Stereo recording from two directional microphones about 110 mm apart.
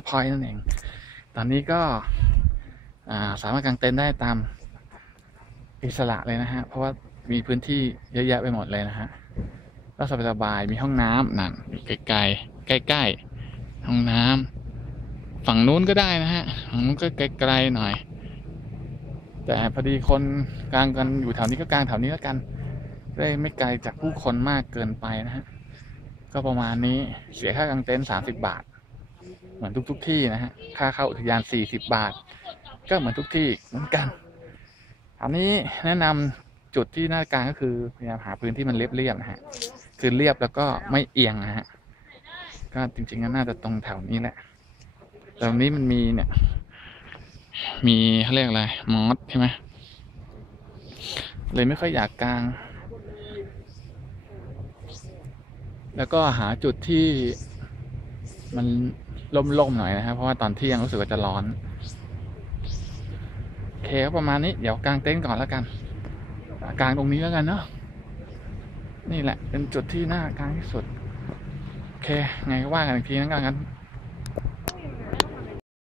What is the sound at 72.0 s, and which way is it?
Speech, 20° right (ahead or behind).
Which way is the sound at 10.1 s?
30° right (ahead or behind).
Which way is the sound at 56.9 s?
25° right (ahead or behind).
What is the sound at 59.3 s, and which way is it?
Speech, 30° right (ahead or behind).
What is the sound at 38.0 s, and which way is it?
Speech, 25° right (ahead or behind).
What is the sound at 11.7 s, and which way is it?
Speech, 5° left (ahead or behind).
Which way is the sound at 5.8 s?
20° right (ahead or behind).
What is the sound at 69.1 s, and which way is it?
Speech, 20° right (ahead or behind).